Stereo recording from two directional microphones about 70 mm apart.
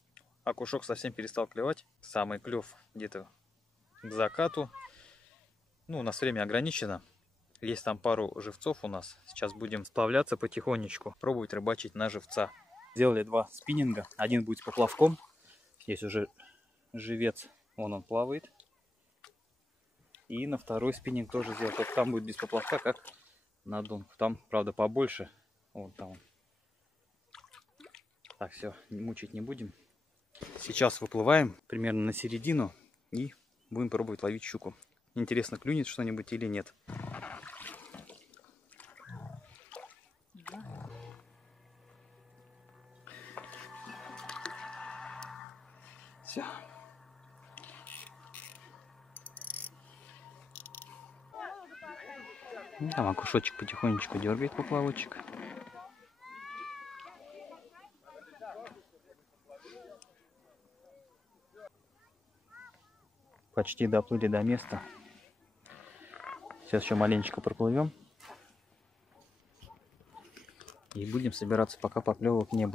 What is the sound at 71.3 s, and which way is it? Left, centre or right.
Speech, centre.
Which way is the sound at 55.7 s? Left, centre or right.
Centre.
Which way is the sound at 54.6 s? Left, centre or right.
Centre.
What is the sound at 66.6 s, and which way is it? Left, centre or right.
Speech, right.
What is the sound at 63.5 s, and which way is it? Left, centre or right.
Speech, right.